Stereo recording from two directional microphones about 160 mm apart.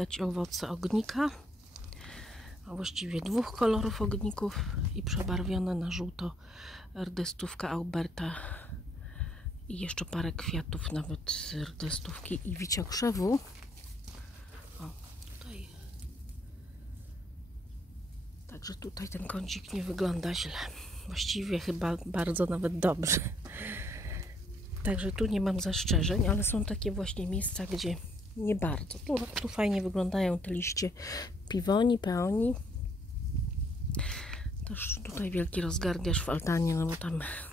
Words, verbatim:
Dać owoce ognika, a właściwie dwóch kolorów ogników i przebarwione na żółto rdestówka Alberta i jeszcze parę kwiatów nawet z rdestówki i wiciokrzewu. O, tutaj. Także tutaj ten kącik nie wygląda źle. Właściwie chyba bardzo nawet dobrze. Także tu nie mam zastrzeżeń, ale są takie właśnie miejsca, gdzie nie bardzo. Tu, tu fajnie wyglądają te liście piwoni, peoni. Też tutaj wielki rozgardiaż w altanie, no bo tam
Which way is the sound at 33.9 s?
5° left (ahead or behind).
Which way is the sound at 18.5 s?
15° left (ahead or behind).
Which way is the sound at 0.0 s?
Centre (ahead or behind).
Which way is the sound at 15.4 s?
5° right (ahead or behind).